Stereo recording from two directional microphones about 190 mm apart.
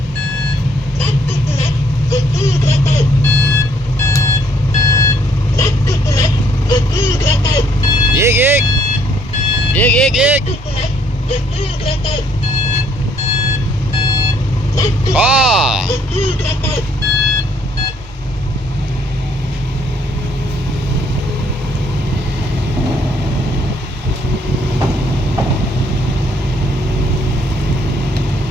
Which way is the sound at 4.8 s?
15° left (ahead or behind).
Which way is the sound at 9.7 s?
5° left (ahead or behind).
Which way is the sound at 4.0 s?
15° left (ahead or behind).